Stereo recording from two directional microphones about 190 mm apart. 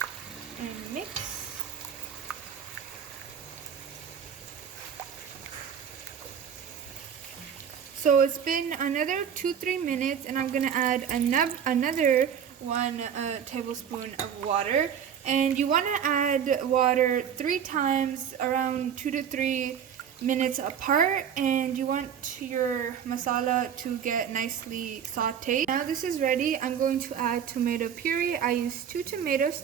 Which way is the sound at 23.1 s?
45° right (ahead or behind).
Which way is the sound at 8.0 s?
45° right (ahead or behind).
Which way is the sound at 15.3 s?
40° right (ahead or behind).